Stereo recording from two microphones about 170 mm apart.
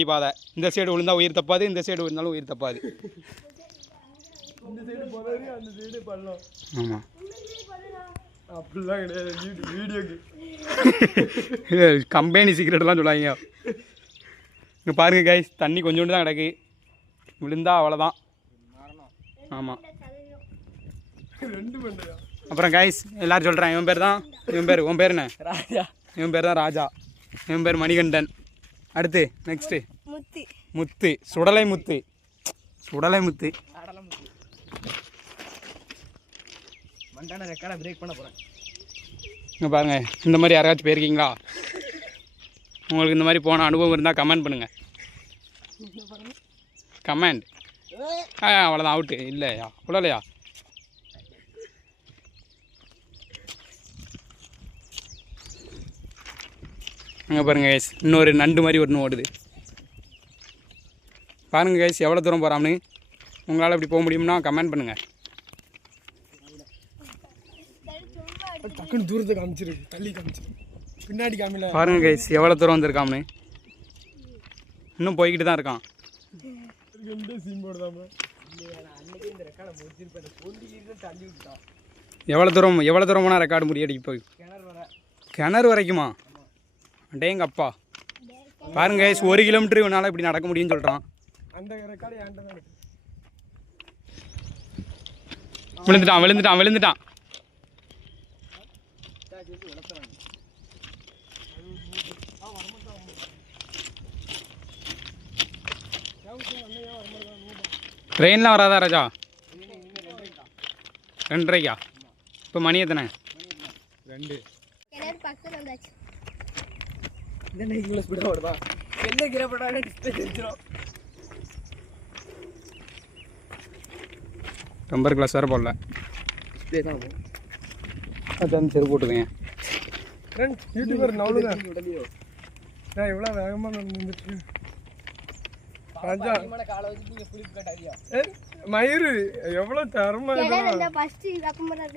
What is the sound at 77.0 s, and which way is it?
Speech, 20° left (ahead or behind).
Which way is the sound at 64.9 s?
25° right (ahead or behind).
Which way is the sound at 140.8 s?
45° right (ahead or behind).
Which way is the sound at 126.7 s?
65° left (ahead or behind).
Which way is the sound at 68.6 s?
60° right (ahead or behind).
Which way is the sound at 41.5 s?
40° right (ahead or behind).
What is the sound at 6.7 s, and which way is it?
A man's voice, 20° right (ahead or behind).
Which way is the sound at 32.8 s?
15° right (ahead or behind).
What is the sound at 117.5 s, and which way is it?
Speech, 50° left (ahead or behind).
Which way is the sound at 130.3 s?
60° left (ahead or behind).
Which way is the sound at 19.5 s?
25° right (ahead or behind).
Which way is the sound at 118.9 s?
10° left (ahead or behind).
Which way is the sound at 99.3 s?
20° right (ahead or behind).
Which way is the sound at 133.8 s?
30° left (ahead or behind).